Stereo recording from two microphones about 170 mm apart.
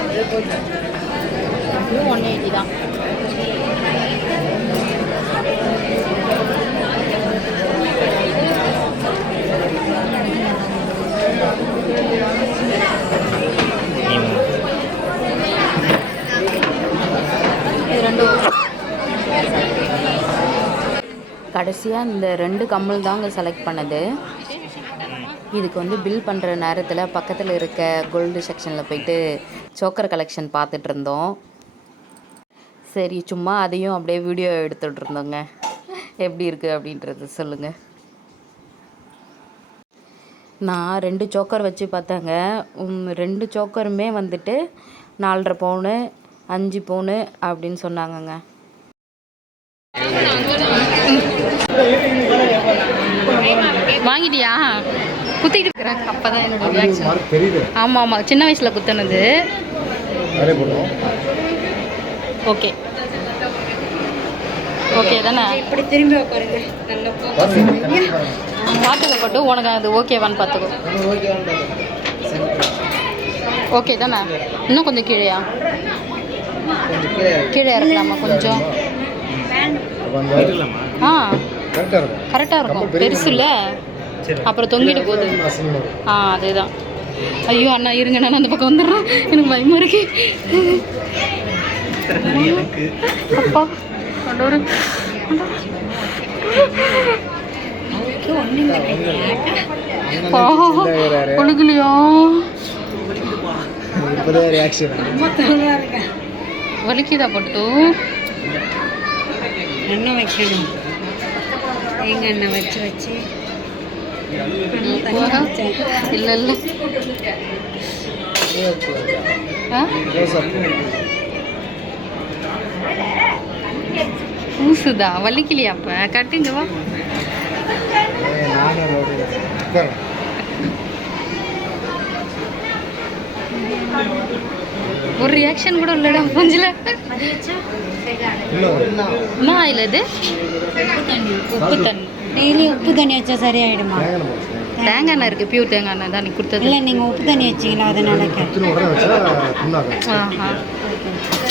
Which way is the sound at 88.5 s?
30° right (ahead or behind).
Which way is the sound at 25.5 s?
10° right (ahead or behind).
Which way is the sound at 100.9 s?
10° left (ahead or behind).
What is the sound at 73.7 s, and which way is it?
Speech, 20° right (ahead or behind).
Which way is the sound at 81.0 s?
25° right (ahead or behind).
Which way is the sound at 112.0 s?
70° right (ahead or behind).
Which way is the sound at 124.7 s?
15° right (ahead or behind).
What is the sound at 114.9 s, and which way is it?
A woman's voice, 25° right (ahead or behind).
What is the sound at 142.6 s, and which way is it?
A woman's voice, 45° right (ahead or behind).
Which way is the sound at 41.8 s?
Centre (ahead or behind).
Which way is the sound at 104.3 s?
30° left (ahead or behind).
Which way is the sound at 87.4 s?
40° right (ahead or behind).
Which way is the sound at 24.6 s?
40° right (ahead or behind).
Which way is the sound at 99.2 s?
55° right (ahead or behind).